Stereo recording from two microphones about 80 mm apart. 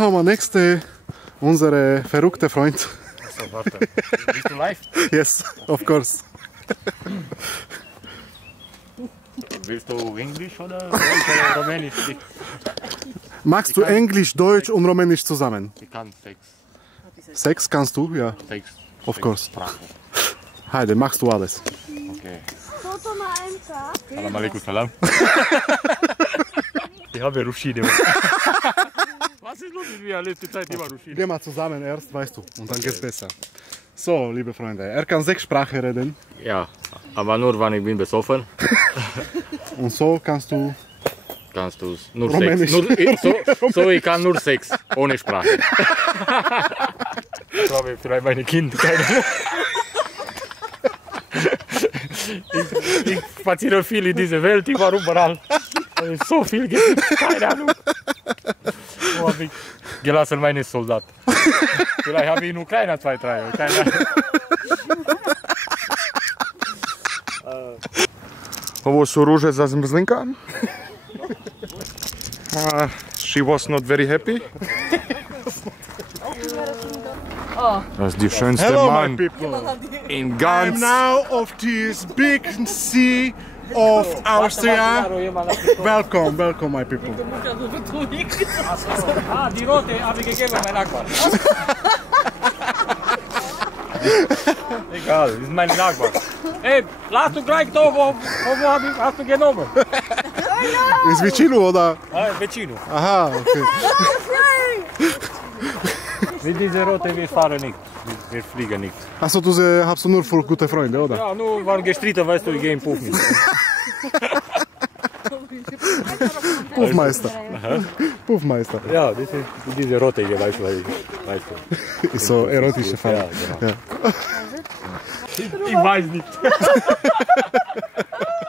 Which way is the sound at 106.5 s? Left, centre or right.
Left.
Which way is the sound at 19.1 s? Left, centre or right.
Centre.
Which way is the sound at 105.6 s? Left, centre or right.
Centre.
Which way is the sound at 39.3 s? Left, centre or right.
Right.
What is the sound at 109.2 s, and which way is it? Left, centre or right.
Speech, left.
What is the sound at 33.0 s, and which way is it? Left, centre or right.
Speech, centre.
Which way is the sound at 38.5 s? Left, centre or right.
Right.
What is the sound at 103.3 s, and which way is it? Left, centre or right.
Speech, left.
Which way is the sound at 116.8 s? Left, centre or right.
Left.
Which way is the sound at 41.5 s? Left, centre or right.
Centre.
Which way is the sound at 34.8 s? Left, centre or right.
Centre.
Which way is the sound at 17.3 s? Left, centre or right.
Centre.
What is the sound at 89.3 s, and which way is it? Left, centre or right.
Speech, left.